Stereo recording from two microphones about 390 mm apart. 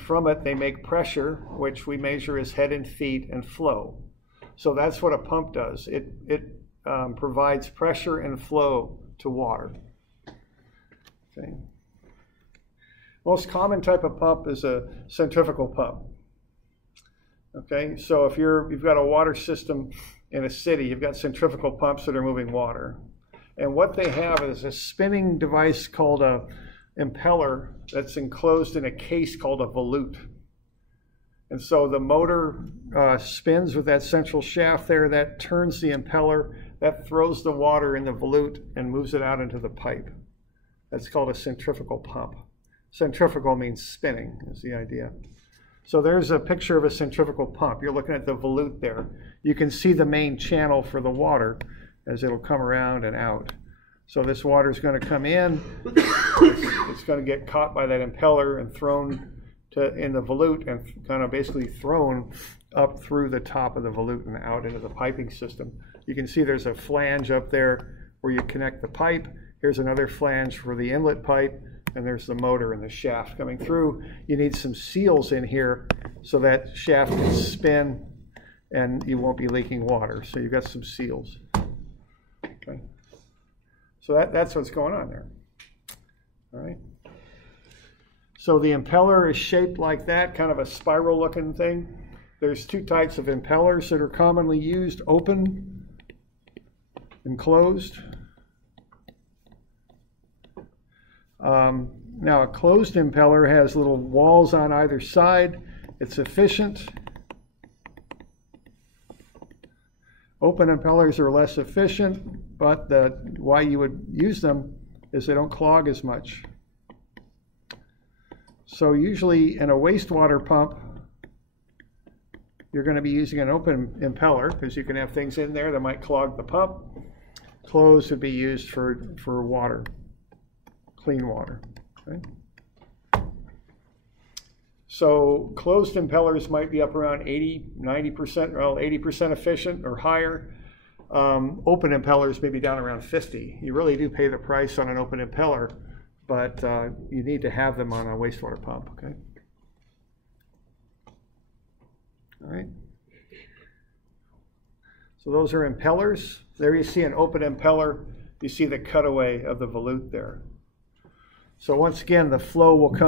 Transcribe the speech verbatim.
From it, they make pressure, which we measure as head and feet, and flow. So that's what a pump does. It, it um, provides pressure and flow to water. Okay. Most common type of pump is a centrifugal pump. Okay, so if you're, you've got a water system in a city, you've got centrifugal pumps that are moving water. And what they have is a spinning device called a impeller that's enclosed in a case called a volute. And so the motor uh, spins with that central shaft there, that turns the impeller, that throws the water in the volute and moves it out into the pipe. That's called a centrifugal pump. Centrifugal means spinning, is the idea. So there's a picture of a centrifugal pump. You're looking at the volute there. You can see the main channel for the water as it'll come around and out. So this water is going to come in, it's, it's going to get caught by that impeller and thrown to, in the volute, and kind of basically thrown up through the top of the volute and out into the piping system. You can see there's a flange up there where you connect the pipe. Here's another flange for the inlet pipe, and there's the motor and the shaft coming through. You need some seals in here so that shaft can spin and you won't be leaking water. So you've got some seals. Okay. So that, that's what's going on there. All right. So the impeller is shaped like that, kind of a spiral looking thing. There's two types of impellers that are commonly used, open and closed. Um, now a closed impeller has little walls on either side. It's efficient. Open impellers are less efficient, but the, why you would use them is they don't clog as much. So usually in a wastewater pump, you're going to be using an open impeller because you can have things in there that might clog the pump. Closed would be used for, for water, clean water. Okay? So closed impellers might be up around eighty, ninety percent, well, eighty percent efficient or higher. Um, open impellers may be down around fifty. You really do pay the price on an open impeller, but uh, you need to have them on a wastewater pump. Okay. All right. So those are impellers. There you see an open impeller. You see the cutaway of the volute there. So once again, the flow will come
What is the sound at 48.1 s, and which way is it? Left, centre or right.
Speech, left.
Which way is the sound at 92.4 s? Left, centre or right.
Left.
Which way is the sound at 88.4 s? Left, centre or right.
Left.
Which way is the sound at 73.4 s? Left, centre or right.
Left.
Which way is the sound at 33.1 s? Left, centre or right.
Left.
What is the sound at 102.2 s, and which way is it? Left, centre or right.
A man's voice, left.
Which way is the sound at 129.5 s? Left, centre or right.
Left.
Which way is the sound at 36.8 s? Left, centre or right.
Left.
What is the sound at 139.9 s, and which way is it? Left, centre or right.
Speech, left.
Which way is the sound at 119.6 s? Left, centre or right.
Left.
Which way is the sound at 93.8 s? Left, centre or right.
Left.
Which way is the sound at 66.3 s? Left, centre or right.
Left.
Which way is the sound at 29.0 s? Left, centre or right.
Left.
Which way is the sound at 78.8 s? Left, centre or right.
Left.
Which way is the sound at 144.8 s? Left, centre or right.
Left.